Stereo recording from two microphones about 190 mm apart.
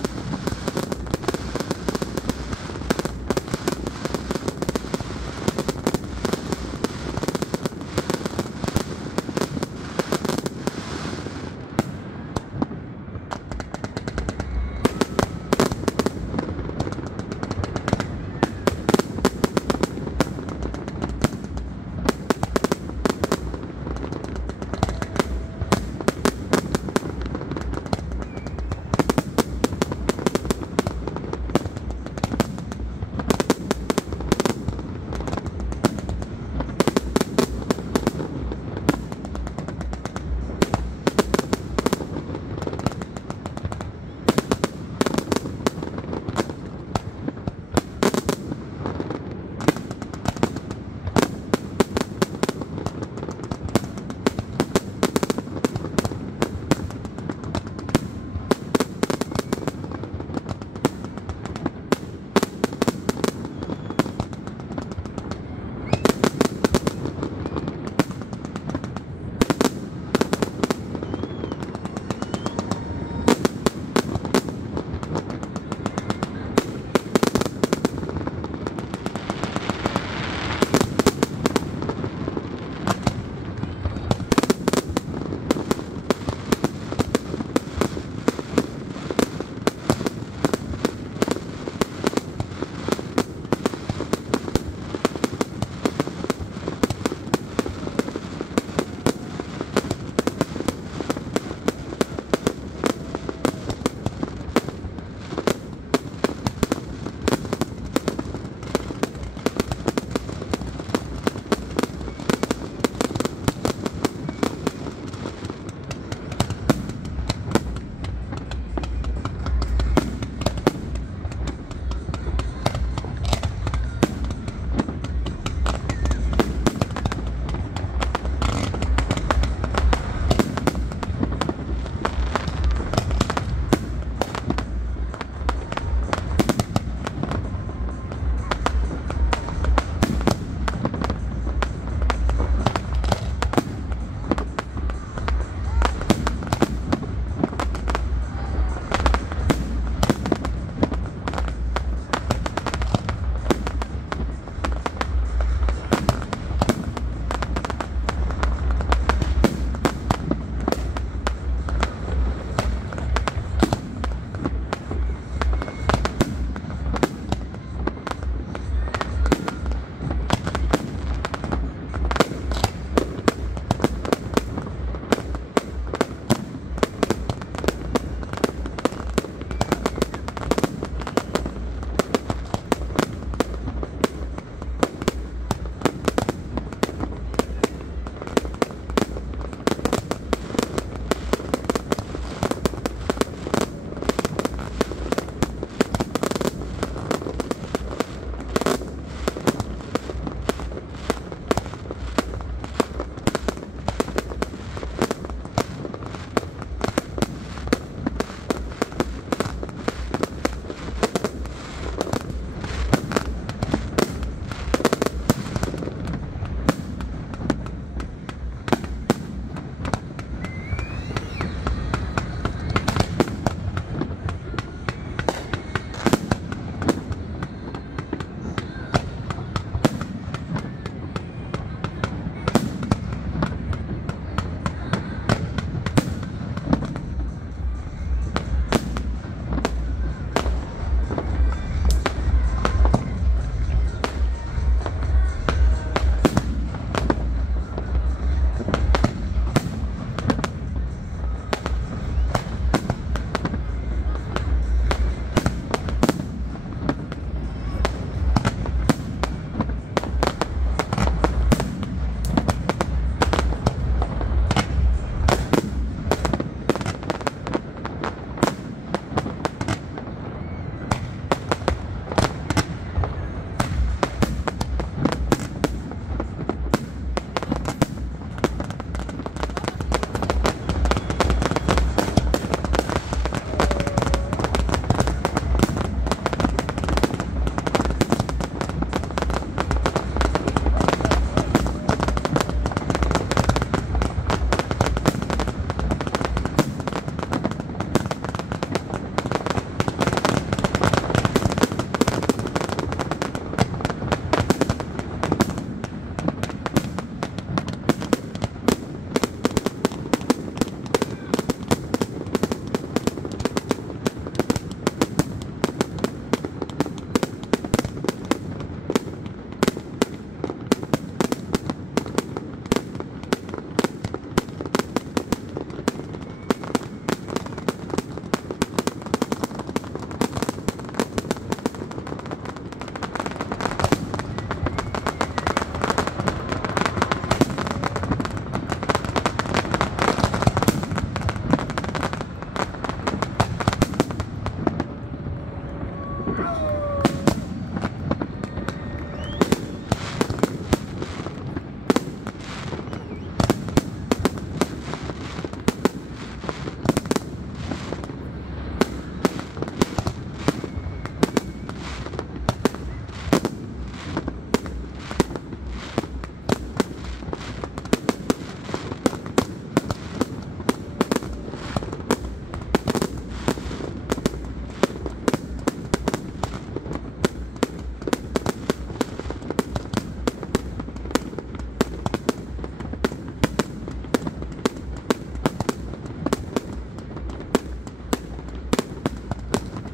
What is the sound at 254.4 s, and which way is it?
Music, 5° left (ahead or behind).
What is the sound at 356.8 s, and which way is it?
Fireworks, 5° left (ahead or behind).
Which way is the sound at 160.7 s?
20° left (ahead or behind).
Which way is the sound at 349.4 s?
Centre (ahead or behind).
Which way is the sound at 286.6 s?
Centre (ahead or behind).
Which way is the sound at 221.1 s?
Centre (ahead or behind).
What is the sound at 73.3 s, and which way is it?
Fireworks, centre (ahead or behind).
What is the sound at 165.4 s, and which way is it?
Fireworks, centre (ahead or behind).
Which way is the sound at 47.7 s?
Centre (ahead or behind).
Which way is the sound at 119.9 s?
5° left (ahead or behind).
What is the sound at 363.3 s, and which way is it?
Fireworks, centre (ahead or behind).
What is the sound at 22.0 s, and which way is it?
Fireworks, centre (ahead or behind).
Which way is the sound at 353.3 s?
Centre (ahead or behind).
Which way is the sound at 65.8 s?
Centre (ahead or behind).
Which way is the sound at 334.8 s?
5° left (ahead or behind).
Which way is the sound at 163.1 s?
Centre (ahead or behind).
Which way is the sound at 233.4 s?
25° left (ahead or behind).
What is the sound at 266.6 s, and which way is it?
Fireworks, 5° left (ahead or behind).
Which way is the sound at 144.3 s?
20° left (ahead or behind).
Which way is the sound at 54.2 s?
Centre (ahead or behind).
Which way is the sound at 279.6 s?
5° left (ahead or behind).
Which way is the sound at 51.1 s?
Centre (ahead or behind).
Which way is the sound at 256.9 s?
25° left (ahead or behind).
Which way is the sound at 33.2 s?
Centre (ahead or behind).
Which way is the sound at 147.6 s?
Centre (ahead or behind).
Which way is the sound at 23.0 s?
Centre (ahead or behind).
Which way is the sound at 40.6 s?
5° left (ahead or behind).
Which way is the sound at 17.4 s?
Centre (ahead or behind).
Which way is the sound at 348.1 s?
20° left (ahead or behind).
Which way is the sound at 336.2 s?
Centre (ahead or behind).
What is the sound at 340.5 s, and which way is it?
Fireworks, 10° left (ahead or behind).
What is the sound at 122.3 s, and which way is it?
Fireworks, centre (ahead or behind).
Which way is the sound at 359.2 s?
Centre (ahead or behind).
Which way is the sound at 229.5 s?
5° left (ahead or behind).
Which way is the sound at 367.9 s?
Centre (ahead or behind).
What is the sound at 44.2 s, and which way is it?
Fireworks, 5° left (ahead or behind).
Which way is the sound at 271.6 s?
5° right (ahead or behind).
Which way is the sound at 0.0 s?
Centre (ahead or behind).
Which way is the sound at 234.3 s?
5° left (ahead or behind).